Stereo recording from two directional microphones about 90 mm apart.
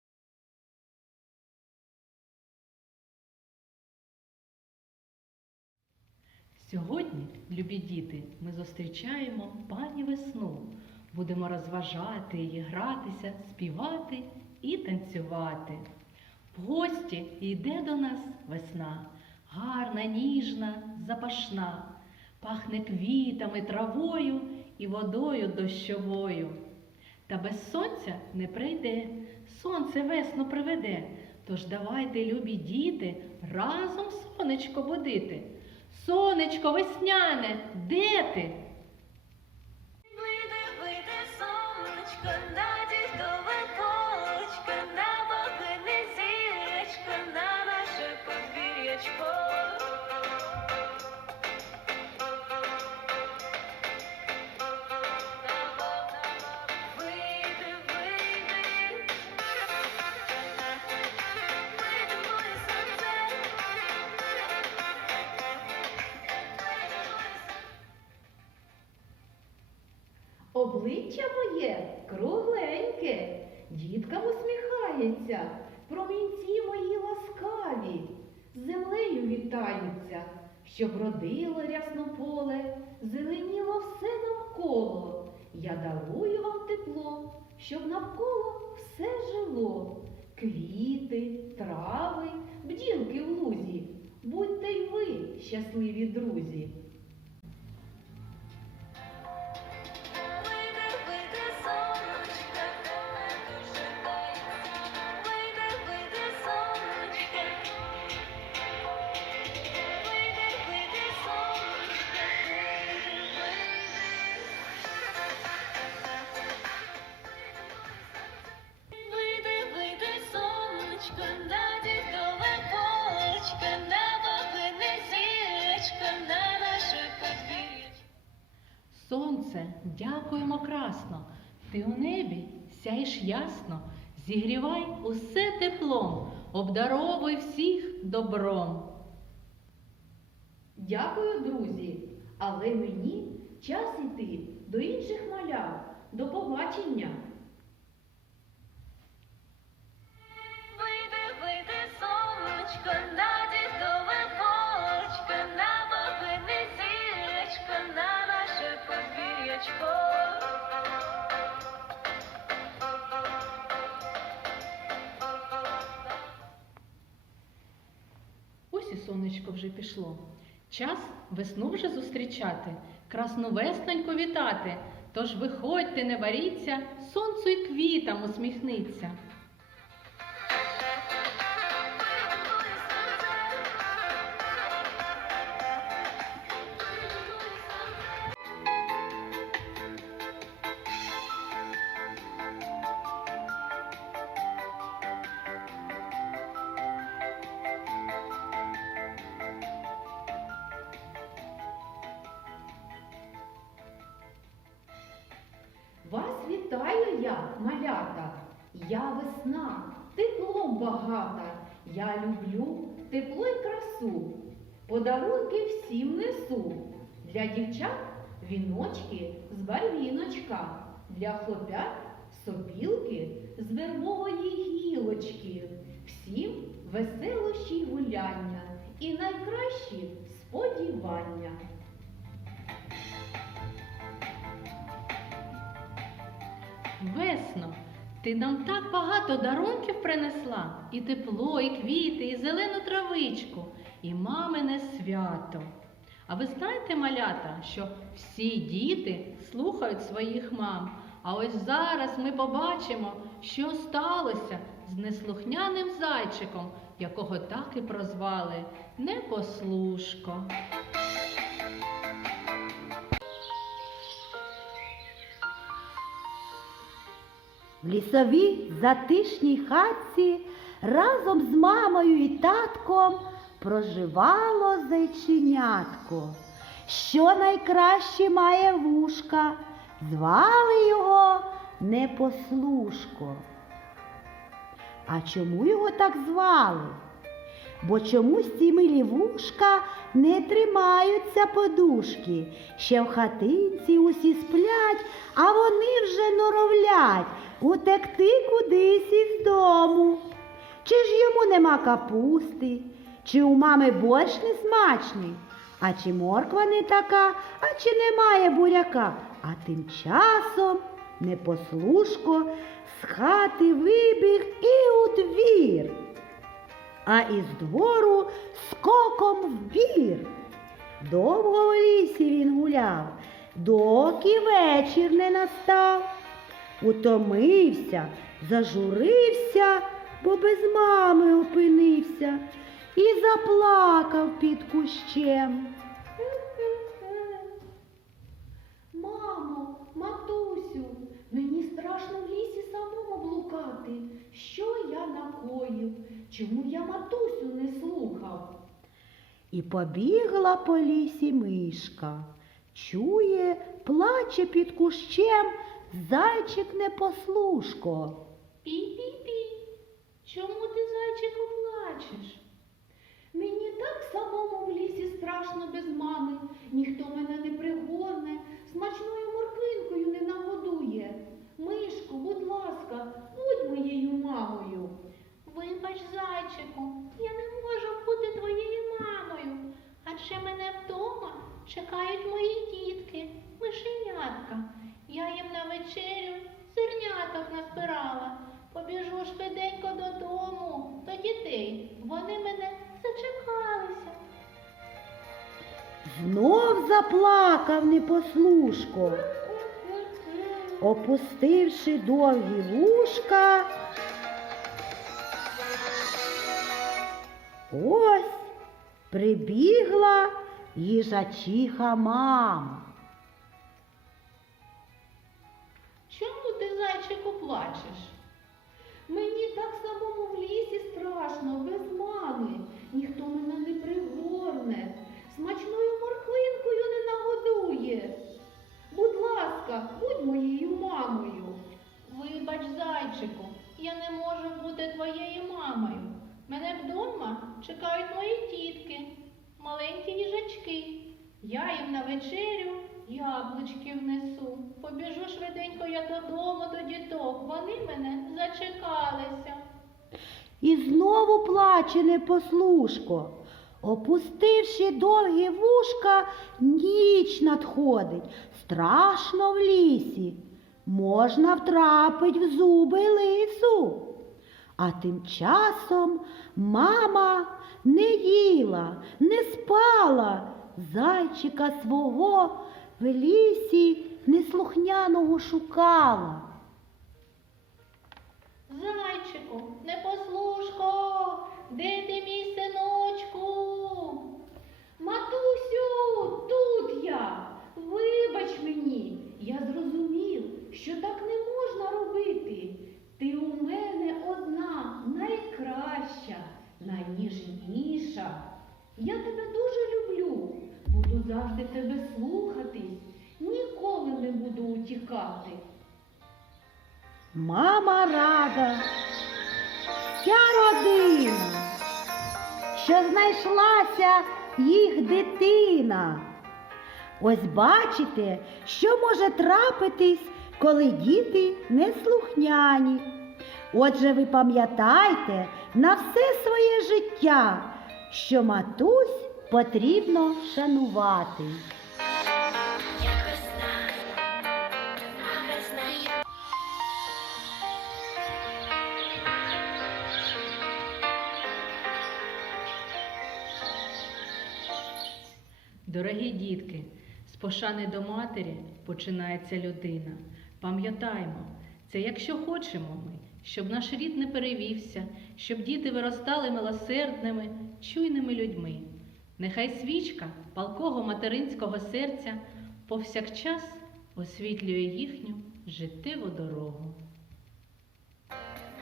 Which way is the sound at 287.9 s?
35° right (ahead or behind).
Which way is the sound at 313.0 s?
40° right (ahead or behind).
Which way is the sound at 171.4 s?
55° right (ahead or behind).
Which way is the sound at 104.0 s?
40° left (ahead or behind).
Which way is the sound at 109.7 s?
50° left (ahead or behind).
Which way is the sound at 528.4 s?
65° right (ahead or behind).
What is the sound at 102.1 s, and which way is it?
Music, 40° left (ahead or behind).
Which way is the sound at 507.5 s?
60° right (ahead or behind).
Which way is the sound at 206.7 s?
75° right (ahead or behind).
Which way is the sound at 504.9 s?
75° right (ahead or behind).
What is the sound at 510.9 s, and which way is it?
Music, 40° right (ahead or behind).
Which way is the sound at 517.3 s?
60° right (ahead or behind).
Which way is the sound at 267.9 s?
50° right (ahead or behind).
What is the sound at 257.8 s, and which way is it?
A woman's voice, 50° right (ahead or behind).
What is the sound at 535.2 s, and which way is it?
Music, 35° left (ahead or behind).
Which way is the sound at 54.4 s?
45° left (ahead or behind).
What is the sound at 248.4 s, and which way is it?
A woman's voice, 55° right (ahead or behind).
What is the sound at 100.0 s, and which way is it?
Music, 40° left (ahead or behind).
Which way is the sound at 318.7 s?
40° right (ahead or behind).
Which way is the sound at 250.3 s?
60° right (ahead or behind).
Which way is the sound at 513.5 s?
90° right.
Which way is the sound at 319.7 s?
30° right (ahead or behind).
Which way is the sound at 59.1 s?
40° left (ahead or behind).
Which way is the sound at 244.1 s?
40° right (ahead or behind).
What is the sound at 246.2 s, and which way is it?
A woman's voice, 55° right (ahead or behind).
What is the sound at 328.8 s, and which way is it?
Speech, 30° right (ahead or behind).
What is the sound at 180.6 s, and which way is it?
Music, 45° left (ahead or behind).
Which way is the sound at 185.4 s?
25° right (ahead or behind).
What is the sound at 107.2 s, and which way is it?
Music, 55° left (ahead or behind).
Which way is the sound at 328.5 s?
50° right (ahead or behind).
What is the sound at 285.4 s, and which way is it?
A woman's voice, 30° right (ahead or behind).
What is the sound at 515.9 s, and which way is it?
A woman's voice, 50° right (ahead or behind).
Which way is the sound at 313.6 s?
35° right (ahead or behind).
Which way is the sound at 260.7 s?
25° right (ahead or behind).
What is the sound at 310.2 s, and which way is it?
Speech, 35° right (ahead or behind).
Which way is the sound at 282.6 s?
35° right (ahead or behind).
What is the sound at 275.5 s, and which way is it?
A woman's voice, 35° right (ahead or behind).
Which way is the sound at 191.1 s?
20° right (ahead or behind).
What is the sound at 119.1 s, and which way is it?
Music, 50° right (ahead or behind).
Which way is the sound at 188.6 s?
35° right (ahead or behind).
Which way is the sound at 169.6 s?
60° right (ahead or behind).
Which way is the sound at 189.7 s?
40° right (ahead or behind).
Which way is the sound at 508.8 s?
65° left (ahead or behind).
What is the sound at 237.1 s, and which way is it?
Music, 50° right (ahead or behind).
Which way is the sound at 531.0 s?
90° right.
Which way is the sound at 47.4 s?
45° left (ahead or behind).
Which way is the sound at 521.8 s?
55° right (ahead or behind).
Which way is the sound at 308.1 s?
35° right (ahead or behind).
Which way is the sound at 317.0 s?
40° right (ahead or behind).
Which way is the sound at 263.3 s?
10° right (ahead or behind).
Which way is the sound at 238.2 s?
50° right (ahead or behind).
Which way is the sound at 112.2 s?
25° right (ahead or behind).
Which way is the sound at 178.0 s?
45° right (ahead or behind).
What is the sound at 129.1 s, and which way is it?
A woman's voice, 55° right (ahead or behind).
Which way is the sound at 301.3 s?
35° right (ahead or behind).